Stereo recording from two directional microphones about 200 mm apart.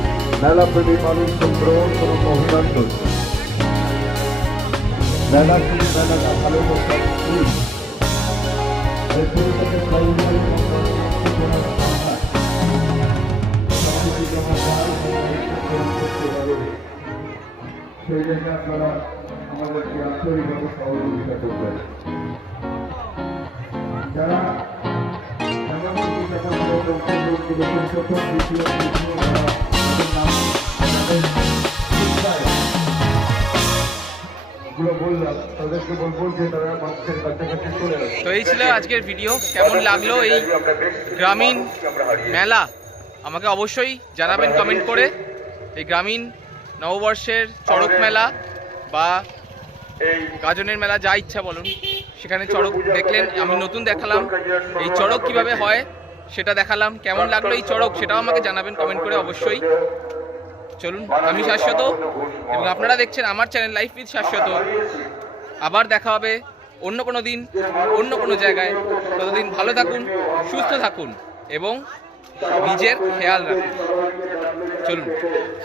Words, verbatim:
Najlepszy malutko bronzo moviendo. Najlepszy najlepszy halumo sakti. Espíritu que trae un alma que nos ama. Santi como padre সেই জায়গায় আপনারা আমাদেরকে আন্তরিকভাবে সহযোগিতা করবেন। যারা প্রথম দ্বিতীয় তৃতীয় গুলো বললাম তাদেরকে বলবো যে তারা মানুষের কাছাকাছি চলে আসে। তো এই ছিল আজকের ভিডিও। কেমন লাগলো এই গ্রামীণ মেলা আমাকে অবশ্যই জানাবেন কমেন্ট করে। এই গ্রামীণ নববর্ষের চড়ক মেলা বা গাজনের মেলা যা ইচ্ছা বলুন, সেখানে চড়ক দেখলেন, আমি নতুন দেখালাম এই চড়ক কিভাবে হয় সেটা দেখালাম। কেমন লাগলো এই চড়ক সেটাও আমাকে জানাবেন কমেন্ট করে অবশ্যই। চলুন, আমি শাশ্বত এবং আপনারা দেখছেন আমার চ্যানেল লাইফ উইথ শাশ্বত। আবার দেখা হবে অন্য কোনো দিন অন্য কোনো জায়গায়। ততদিন ভালো থাকুন, সুস্থ থাকুন এবং নিজের খেয়াল রাখুন। চলুন।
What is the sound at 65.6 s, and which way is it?
Speech, 5° left (ahead or behind).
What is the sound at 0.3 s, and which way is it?
Speech, centre (ahead or behind).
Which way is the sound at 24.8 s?
Centre (ahead or behind).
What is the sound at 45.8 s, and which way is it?
A man's voice, 5° left (ahead or behind).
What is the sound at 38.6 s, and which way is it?
A man's voice, 5° left (ahead or behind).